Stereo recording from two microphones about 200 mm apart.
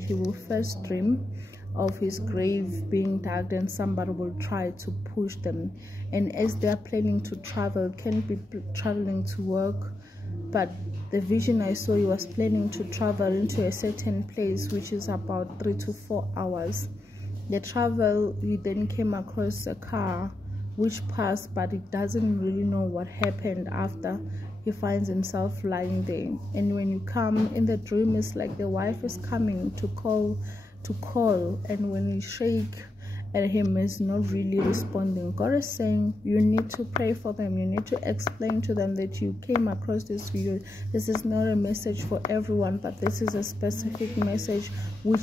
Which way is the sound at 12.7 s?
15° right (ahead or behind).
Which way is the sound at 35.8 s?
15° right (ahead or behind).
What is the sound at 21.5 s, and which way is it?
A woman's voice, 15° right (ahead or behind).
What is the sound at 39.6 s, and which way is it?
Speech, 15° right (ahead or behind).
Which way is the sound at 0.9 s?
10° right (ahead or behind).